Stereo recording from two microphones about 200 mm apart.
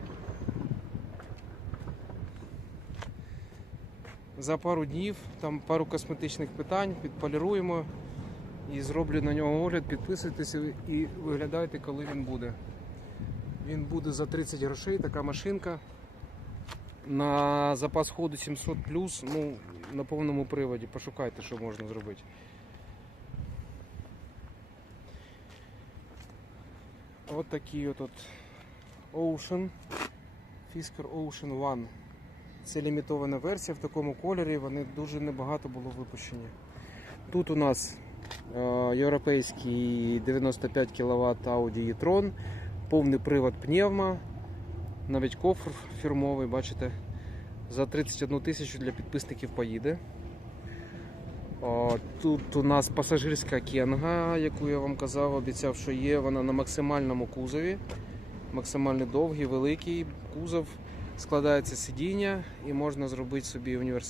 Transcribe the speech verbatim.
За пару днів, там пару косметичних питань, підполіруємо і зроблю на нього огляд. Підписуйтесь і виглядайте, коли він буде. Він буде за тридцять грошей, така машинка. На запас ходу сімсот плюс, ну, на повному приводі. Пошукайте, що можна зробити. От такий от, от Ocean, Fisker Ocean один. Це лімітована версія в такому кольорі, вони дуже небагато було випущені. Тут у нас е, європейський дев'яносто п'ять кіловат Audi e-tron, повний привод пневма, навіть кофр фірмовий, бачите, за тридцять одну тисячу для підписників поїде. Е, тут у нас пасажирська Кенга, яку я вам казав, обіцяв, що є, вона на максимальному кузові, максимально довгий, великий кузов. Складається сидіння і можна зробити собі універсал.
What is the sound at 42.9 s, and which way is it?
Speech, 15° left (ahead or behind).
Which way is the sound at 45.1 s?
5° left (ahead or behind).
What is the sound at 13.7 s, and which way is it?
Speech, 20° left (ahead or behind).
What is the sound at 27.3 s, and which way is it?
Speech, 5° left (ahead or behind).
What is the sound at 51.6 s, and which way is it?
Speech, 10° left (ahead or behind).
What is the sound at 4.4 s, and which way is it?
Speech, centre (ahead or behind).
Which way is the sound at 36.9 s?
10° left (ahead or behind).